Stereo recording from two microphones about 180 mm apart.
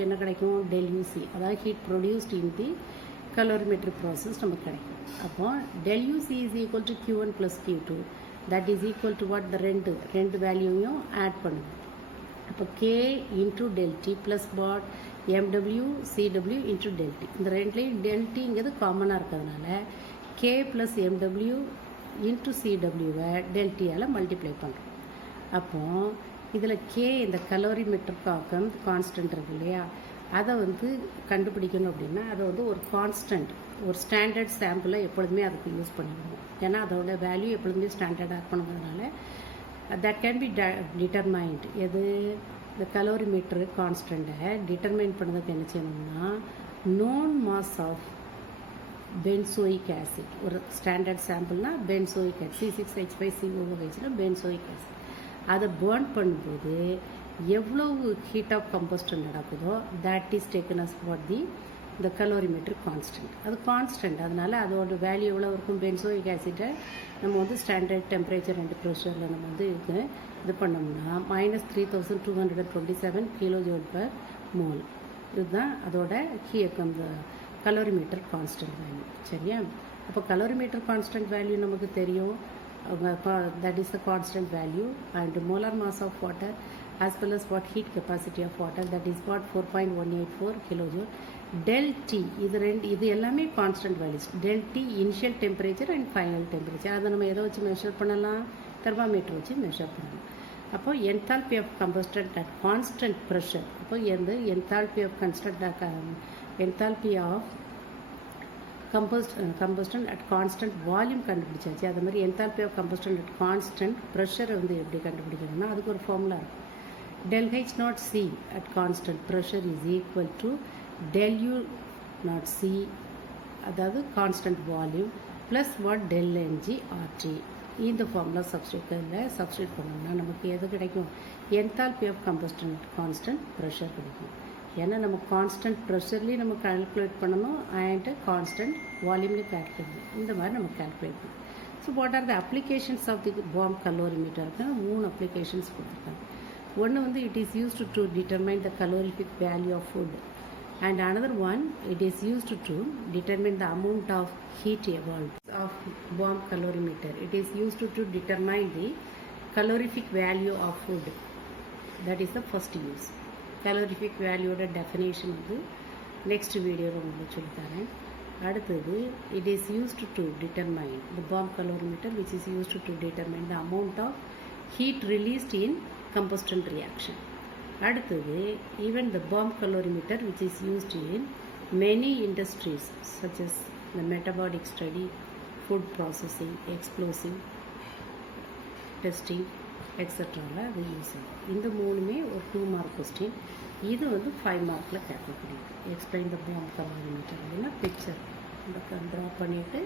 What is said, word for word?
என்ன கிடைக்கும்? del U C, அதாவது heat produced in the calorimetric process நமக்கு கிடைக்கும். அப்போ del U C is equal to Q one plus Q two, that is equal to what? the ரெண்டு ரெண்டு வேல்யூவையும் add பண்ணும். அப்போ K into del T plus what? M W C W into del T. இந்த ரெண்டுலேயும் del Tங்கிறது காமனாக இருக்கிறதுனால K plus M W into C W del T all multiply பண்ணுறோம். அப்போது இதில் K இந்த கலோரிமெட்ரிக் கான்ஸ்டன்ட் இருக்கு இல்லையா, அதை வந்து கண்டுபிடிக்கணும் அப்படின்னா அதை வந்து ஒரு கான்ஸ்டன்ட், ஒரு ஸ்டாண்டர்ட் சாம்பிளை எப்பொழுதுமே அதுக்கு யூஸ் பண்ணிக்கணும். ஏன்னா அதோட வேல்யூ எப்பொழுதுமே ஸ்டாண்டர்டாக இருக்கணுங்கிறதுனால தட் கேன் பி டிட்டர்மைன்ட். எது? இந்த கலோரிமீட்டர் கான்ஸ்டண்ட்டை டிட்டர்மைன் பண்ணதுக்கு என்ன செய்யணும்னா known mass of benzoic acid, ஒரு standard சாம்பிள்னா benzoic acid C six H five C O ஹெச்னா benzoic acid, அதை பேர்ன் பண்ணும்போது எவ்வளவு ஹீட் ஆஃப் கம்பஸ்டன் நடக்குதோ that is taken as for the இந்த கலோரிமெட்ரிக் கான்ஸ்டன்ட். அது கான்ஸ்டன்ட், அதனால் அதோட வேல்யூ எவ்வளோ இருக்கும்? பென்சோயிக் ஆசிட்டை நம்ம வந்து ஸ்டாண்டர்ட் டெம்பரேச்சர் அண்ட் ப்ரெஷரில் நம்ம வந்து இது இது பண்ணோம்னா minus three thousand two hundred twenty seven kilo joule per mole. இதுதான் அதோட ஹீ அந்த கலோரிமீட்டர் கான்ஸ்டன்ட் வேல்யூ. சரியா? அப்போ கலோரிமீட்டர் கான்ஸ்டன்ட் வேல்யூ நமக்கு தெரியும், that is the constant value, and molar mass of water as well as what heat capacity of water, that is what four point one eight four kilojoule. Del T இது ரெண்டு இது எல்லாமே constant values. del T initial temperature and final temperature, அதை நம்ம எதை வச்சு measure பண்ணலாம்? Thermometer வச்சு மெஷர் பண்ணலாம். அப்போ enthalpy of கம்பஸ்டன்ட் at constant pressure, அப்போ எந்த enthalpy of constant enthalpy of compost கம்போஸ்டன் at constant volume கண்டுபிடிச்சாச்சு. அது மாதிரி என்தால்பி ஆஃப் கம்போஸ்டன் அட் கான்ஸ்டன்ட் ப்ரெஷரை வந்து எப்படி கண்டுபிடிக்கணும்னா அதுக்கு ஒரு ஃபார்முலா இருக்கும். del H naught C at constant pressure is equal to del U naught C, அதாவது constant volume plus what del N G R T. இந்த ஃபார்முலா சப்ஸ்டியூட்டில் சப்ஸ்டியூட் பண்ணோம்னா நமக்கு எது கிடைக்கும்? Enthalpy of கம்போஸ்டன் at constant pressure கிடைக்கும். ஏன்னா நம்ம கான்ஸ்டன்ட் ப்ரெஷர்லேயும் நம்ம கால்குலேட் பண்ணணும் அண்ட் கான்ஸ்டன்ட் வால்யூம்லேயும் கால்குலேட் பண்ணணும். இந்த மாதிரி நம்ம கால்குலேட் பண்ணணும். So what are the applications of the bomb கலோரிமீட்டருக்கு மூணு அப்ளிகேஷன்ஸ் கொடுத்துருக்காங்க. ஒன்று வந்து it is used to determine the calorific value of food, and another one it is used to determine the amount of heat evolve of bomb calorimeter. It is used to determine the calorific value of food, that is the first use. Calorific வேல்யூட definition வந்து next வீடியோவில் உங்களுக்கு சொல்லித்தரேன். அடுத்தது it is used to determine the bomb calorimeter which is used to determine the amount of heat released in combustion reaction. அடுத்தது even the bomb calorimeter which is used in many industries such S the metabolic study, food processing, explosive testing எக்ஸட்ராவில் அது use ஆகும். இந்த மூணுமே ஒரு two mark question. இது வந்து five மார்க்கில் கேட்கக்கூடியது. Explain the bomb calorimeter அப்படின்னா பிக்சர் ட்ரா பண்ணிவிட்டு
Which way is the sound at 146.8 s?
65° right (ahead or behind).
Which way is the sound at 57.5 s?
65° right (ahead or behind).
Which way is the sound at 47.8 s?
65° right (ahead or behind).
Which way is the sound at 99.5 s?
70° right (ahead or behind).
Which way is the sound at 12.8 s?
65° right (ahead or behind).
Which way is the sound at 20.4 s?
65° right (ahead or behind).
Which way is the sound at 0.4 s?
55° right (ahead or behind).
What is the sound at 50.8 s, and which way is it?
A woman's voice, 65° right (ahead or behind).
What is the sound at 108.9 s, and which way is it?
Speech, 60° right (ahead or behind).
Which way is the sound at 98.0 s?
60° right (ahead or behind).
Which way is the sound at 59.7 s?
75° right (ahead or behind).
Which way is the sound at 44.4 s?
65° right (ahead or behind).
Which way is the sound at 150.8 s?
65° right (ahead or behind).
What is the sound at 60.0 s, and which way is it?
A woman's voice, 65° right (ahead or behind).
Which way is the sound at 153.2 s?
65° right (ahead or behind).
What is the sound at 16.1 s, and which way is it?
Speech, 65° right (ahead or behind).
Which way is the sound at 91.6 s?
65° right (ahead or behind).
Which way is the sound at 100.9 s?
60° right (ahead or behind).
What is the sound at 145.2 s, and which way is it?
Speech, 65° right (ahead or behind).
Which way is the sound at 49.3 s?
65° right (ahead or behind).